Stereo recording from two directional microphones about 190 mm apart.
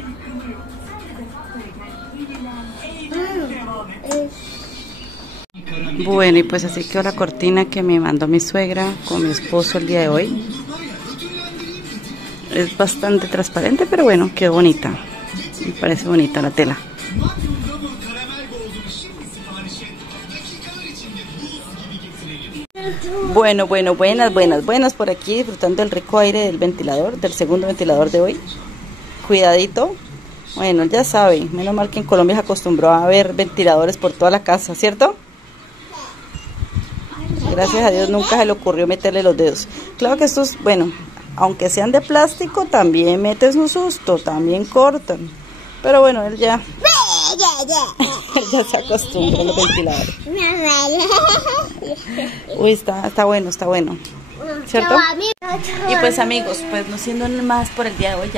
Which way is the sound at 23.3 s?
5° left (ahead or behind).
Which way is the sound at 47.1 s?
Centre (ahead or behind).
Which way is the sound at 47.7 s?
35° left (ahead or behind).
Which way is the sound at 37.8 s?
10° left (ahead or behind).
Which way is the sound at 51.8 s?
40° left (ahead or behind).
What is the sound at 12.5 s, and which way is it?
Speech, 15° left (ahead or behind).